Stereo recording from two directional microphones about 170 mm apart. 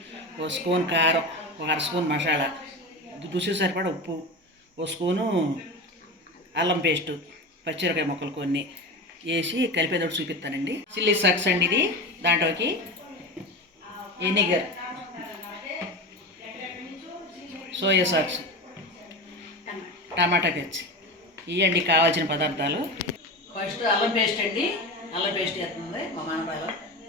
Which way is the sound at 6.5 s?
90° right.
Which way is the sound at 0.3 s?
90° right.